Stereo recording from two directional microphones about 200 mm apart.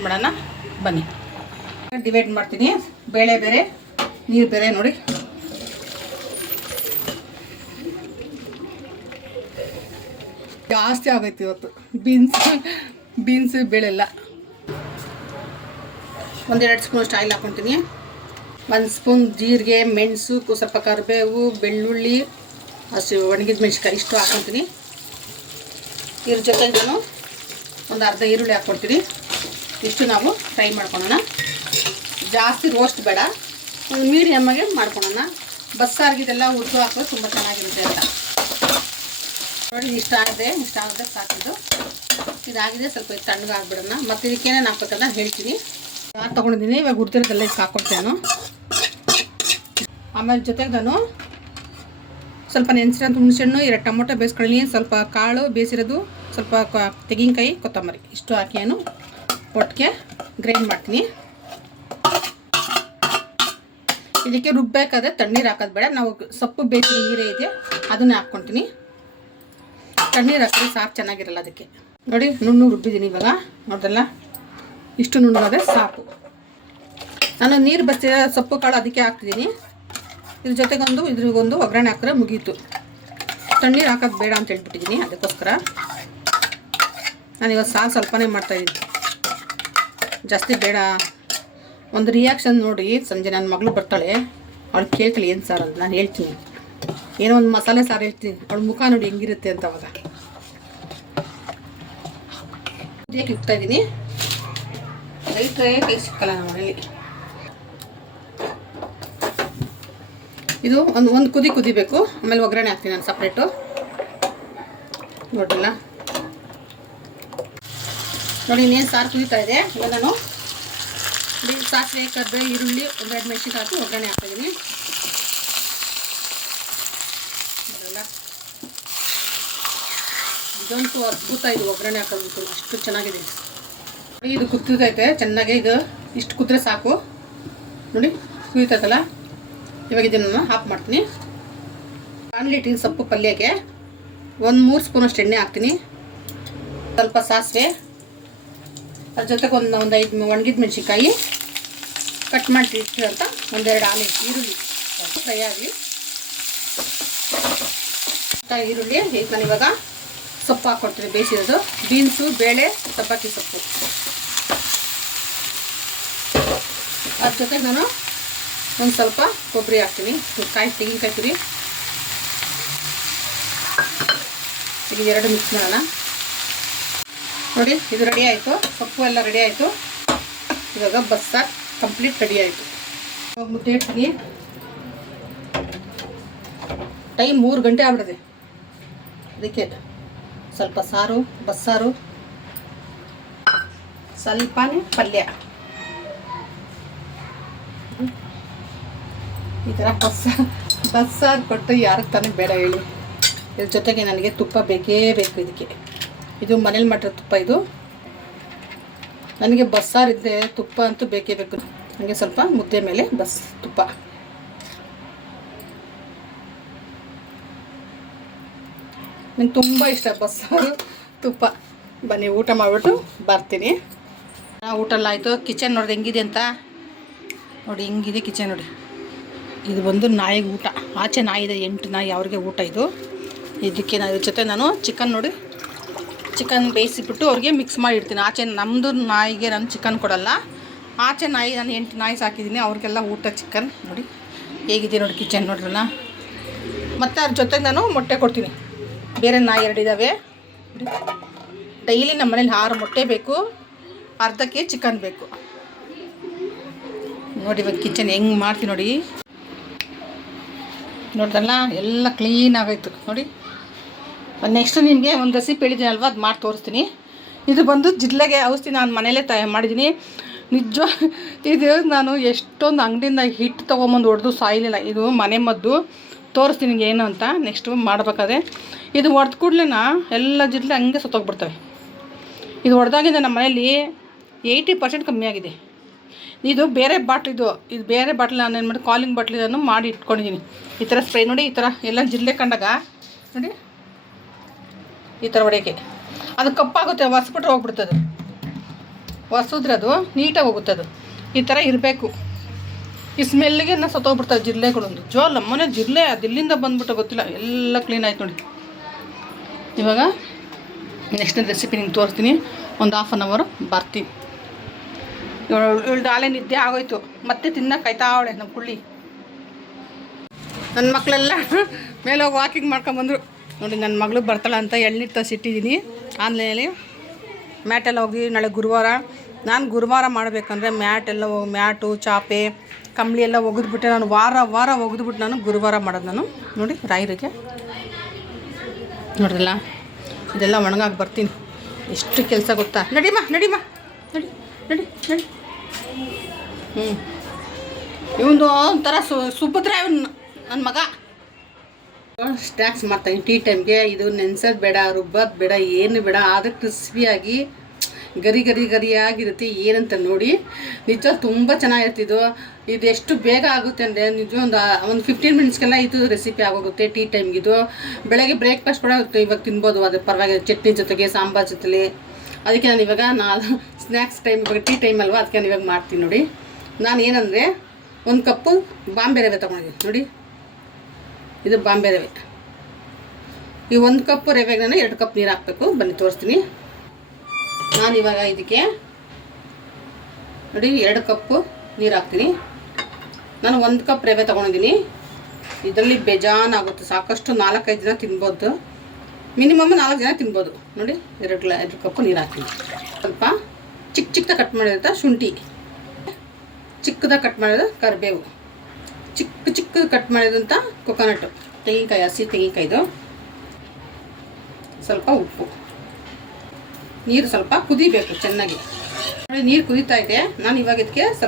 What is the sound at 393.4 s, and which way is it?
A woman's voice, 55° right (ahead or behind).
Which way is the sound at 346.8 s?
5° left (ahead or behind).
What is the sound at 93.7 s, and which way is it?
Speech, 55° right (ahead or behind).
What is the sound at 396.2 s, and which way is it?
Speech, 55° right (ahead or behind).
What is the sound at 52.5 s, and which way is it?
A woman's voice, 50° right (ahead or behind).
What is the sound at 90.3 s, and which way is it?
Speech, 60° right (ahead or behind).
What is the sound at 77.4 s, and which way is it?
Speech, 60° right (ahead or behind).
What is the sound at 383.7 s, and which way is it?
Speech, 50° right (ahead or behind).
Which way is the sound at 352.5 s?
50° right (ahead or behind).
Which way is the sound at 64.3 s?
55° right (ahead or behind).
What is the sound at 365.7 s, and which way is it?
Speech, 55° right (ahead or behind).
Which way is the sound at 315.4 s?
Centre (ahead or behind).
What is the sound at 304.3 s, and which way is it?
Speech, 5° right (ahead or behind).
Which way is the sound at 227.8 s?
5° left (ahead or behind).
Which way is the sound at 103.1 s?
60° right (ahead or behind).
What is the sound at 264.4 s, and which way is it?
A woman's voice, 15° right (ahead or behind).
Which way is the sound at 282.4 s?
10° right (ahead or behind).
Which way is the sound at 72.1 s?
60° right (ahead or behind).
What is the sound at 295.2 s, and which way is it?
Speech, 5° left (ahead or behind).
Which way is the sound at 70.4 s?
55° right (ahead or behind).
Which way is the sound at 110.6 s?
55° right (ahead or behind).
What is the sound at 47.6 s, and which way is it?
A woman's voice, 55° right (ahead or behind).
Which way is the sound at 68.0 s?
55° right (ahead or behind).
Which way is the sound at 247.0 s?
Centre (ahead or behind).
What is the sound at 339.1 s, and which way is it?
A woman's voice, centre (ahead or behind).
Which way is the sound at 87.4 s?
60° right (ahead or behind).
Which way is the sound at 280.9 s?
5° right (ahead or behind).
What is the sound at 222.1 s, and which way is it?
A woman's voice, 40° right (ahead or behind).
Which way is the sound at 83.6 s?
60° right (ahead or behind).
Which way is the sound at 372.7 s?
55° right (ahead or behind).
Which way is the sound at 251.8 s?
10° left (ahead or behind).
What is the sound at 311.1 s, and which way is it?
Speech, 10° right (ahead or behind).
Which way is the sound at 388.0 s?
55° right (ahead or behind).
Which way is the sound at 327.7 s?
5° right (ahead or behind).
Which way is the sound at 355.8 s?
55° right (ahead or behind).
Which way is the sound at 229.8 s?
5° left (ahead or behind).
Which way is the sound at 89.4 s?
5° right (ahead or behind).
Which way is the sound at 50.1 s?
55° right (ahead or behind).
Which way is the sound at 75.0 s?
55° right (ahead or behind).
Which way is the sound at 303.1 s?
Centre (ahead or behind).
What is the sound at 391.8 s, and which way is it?
A woman's voice, 60° right (ahead or behind).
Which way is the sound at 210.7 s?
55° right (ahead or behind).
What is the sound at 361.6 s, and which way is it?
Speech, 55° right (ahead or behind).